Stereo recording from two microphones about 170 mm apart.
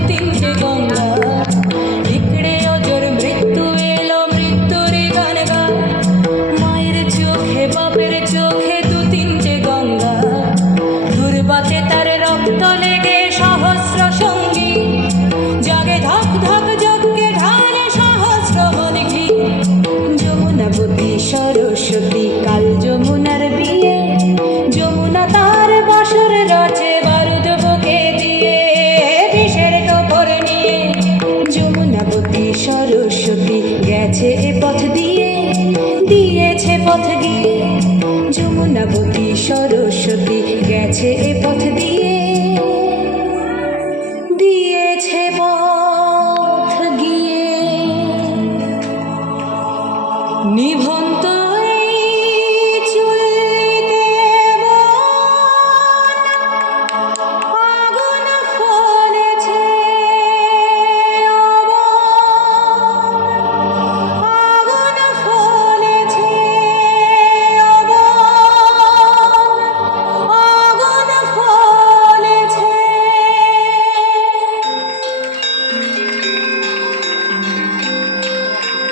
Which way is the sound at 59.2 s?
45° right (ahead or behind).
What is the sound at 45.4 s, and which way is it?
Music, 45° right (ahead or behind).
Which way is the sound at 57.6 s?
45° right (ahead or behind).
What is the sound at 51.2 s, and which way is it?
Music, 45° right (ahead or behind).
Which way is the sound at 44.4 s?
50° right (ahead or behind).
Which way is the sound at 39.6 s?
50° right (ahead or behind).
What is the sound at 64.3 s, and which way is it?
Music, 45° right (ahead or behind).